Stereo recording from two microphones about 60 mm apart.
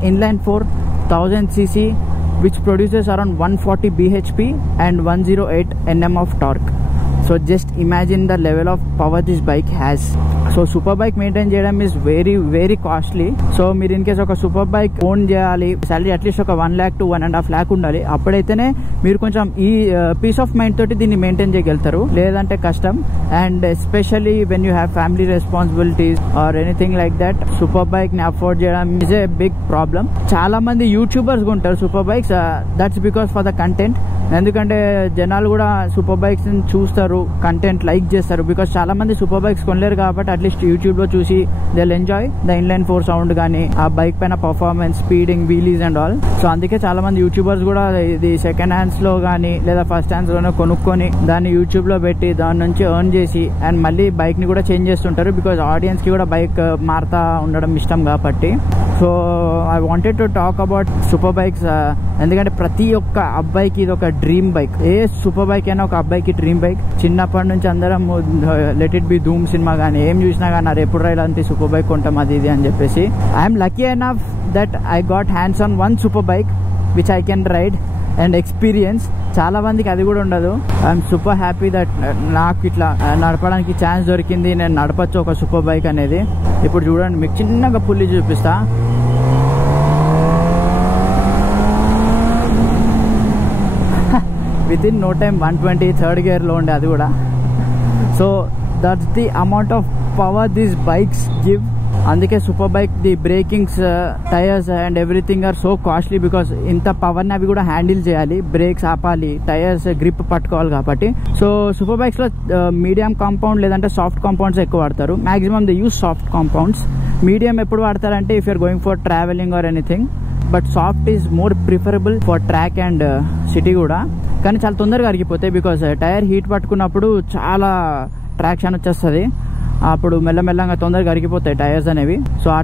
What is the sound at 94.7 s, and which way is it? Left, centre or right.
Speech, left.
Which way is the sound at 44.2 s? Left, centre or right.
Left.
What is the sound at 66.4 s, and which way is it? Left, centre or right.
Speech, left.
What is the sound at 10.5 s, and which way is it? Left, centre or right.
Speech, left.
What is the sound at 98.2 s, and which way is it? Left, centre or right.
Speech, left.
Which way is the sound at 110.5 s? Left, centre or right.
Left.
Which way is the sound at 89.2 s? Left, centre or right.
Right.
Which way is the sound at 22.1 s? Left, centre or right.
Left.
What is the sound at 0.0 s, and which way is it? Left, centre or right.
Speech, left.